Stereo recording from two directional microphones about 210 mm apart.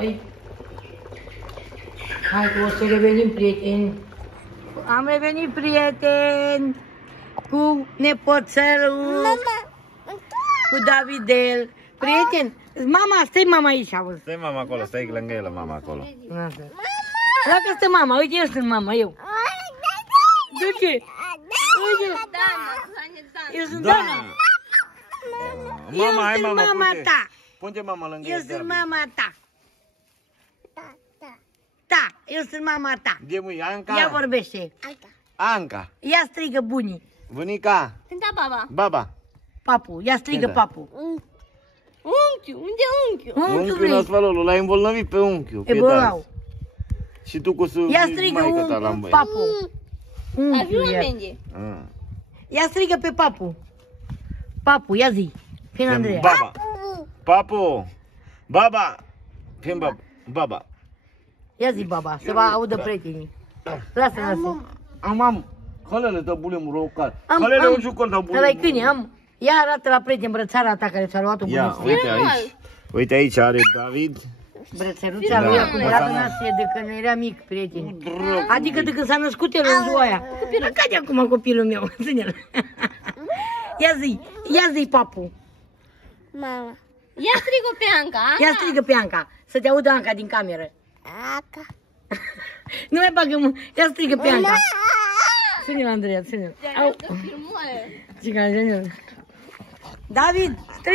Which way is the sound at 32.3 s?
15° left (ahead or behind).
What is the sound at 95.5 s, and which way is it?
A woman's voice, 25° left (ahead or behind).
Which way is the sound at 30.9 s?
5° left (ahead or behind).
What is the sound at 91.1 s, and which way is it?
Speech, 5° left (ahead or behind).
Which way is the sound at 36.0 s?
10° left (ahead or behind).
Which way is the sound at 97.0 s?
40° left (ahead or behind).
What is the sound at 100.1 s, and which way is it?
Speech, 10° left (ahead or behind).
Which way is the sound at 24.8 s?
15° left (ahead or behind).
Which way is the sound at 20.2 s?
Centre (ahead or behind).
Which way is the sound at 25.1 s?
Centre (ahead or behind).